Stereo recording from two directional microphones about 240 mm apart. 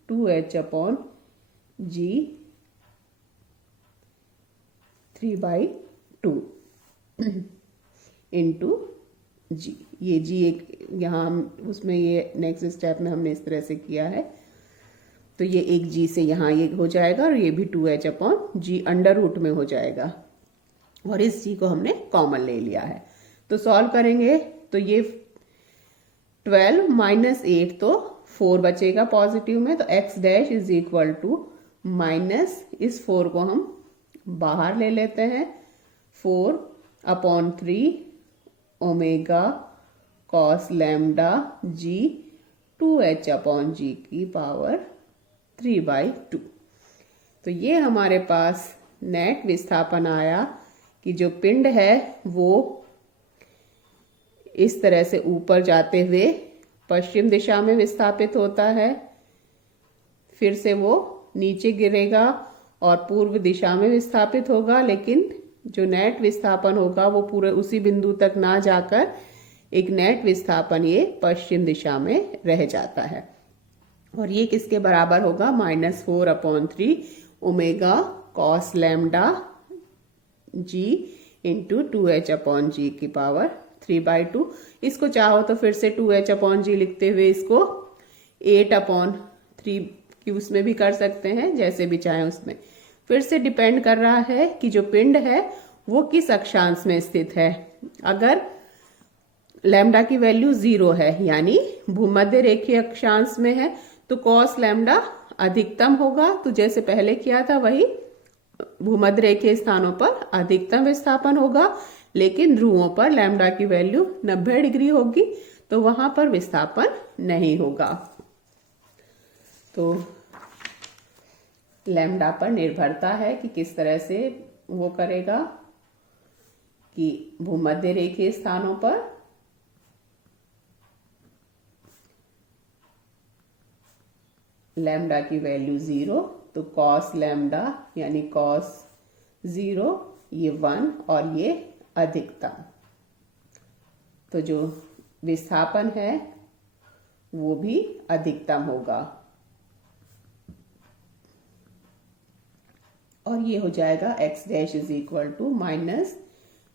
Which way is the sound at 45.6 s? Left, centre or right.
Right.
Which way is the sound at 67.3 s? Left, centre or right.
Right.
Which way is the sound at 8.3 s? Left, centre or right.
Right.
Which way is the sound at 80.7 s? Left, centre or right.
Right.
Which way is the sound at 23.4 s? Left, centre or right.
Right.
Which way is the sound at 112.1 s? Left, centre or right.
Right.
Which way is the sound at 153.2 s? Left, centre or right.
Right.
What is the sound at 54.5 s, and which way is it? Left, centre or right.
A woman's voice, right.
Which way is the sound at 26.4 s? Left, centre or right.
Right.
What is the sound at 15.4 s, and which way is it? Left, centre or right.
A woman's voice, right.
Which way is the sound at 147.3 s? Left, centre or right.
Right.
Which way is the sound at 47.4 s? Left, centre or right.
Right.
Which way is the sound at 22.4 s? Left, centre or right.
Right.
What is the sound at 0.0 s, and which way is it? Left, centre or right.
Speech, right.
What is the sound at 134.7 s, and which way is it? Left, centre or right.
Speech, right.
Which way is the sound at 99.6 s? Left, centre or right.
Right.